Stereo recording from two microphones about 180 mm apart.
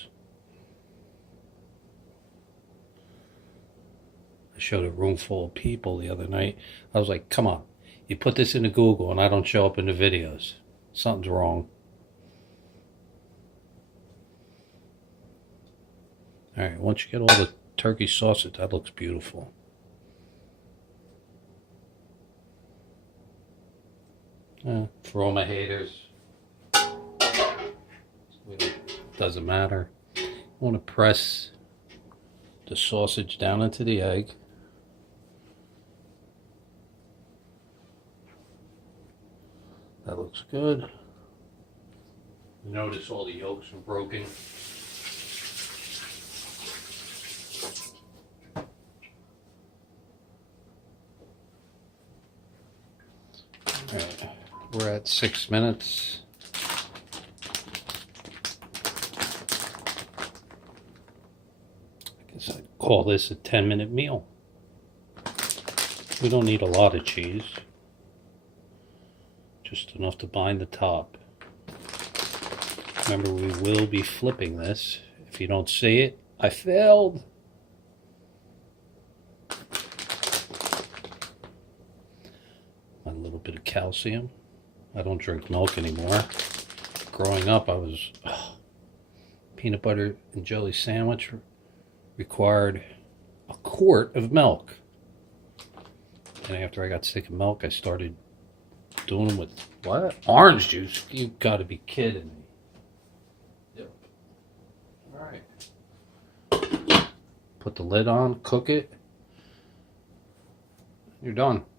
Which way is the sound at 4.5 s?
50° right (ahead or behind).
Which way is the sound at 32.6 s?
40° right (ahead or behind).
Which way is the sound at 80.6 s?
20° right (ahead or behind).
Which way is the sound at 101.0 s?
25° right (ahead or behind).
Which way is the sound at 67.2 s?
45° right (ahead or behind).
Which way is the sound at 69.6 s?
45° right (ahead or behind).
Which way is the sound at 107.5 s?
15° right (ahead or behind).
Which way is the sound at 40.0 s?
20° right (ahead or behind).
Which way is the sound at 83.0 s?
60° right (ahead or behind).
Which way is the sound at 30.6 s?
80° right.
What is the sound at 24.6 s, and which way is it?
Speech, 40° right (ahead or behind).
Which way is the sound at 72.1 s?
15° right (ahead or behind).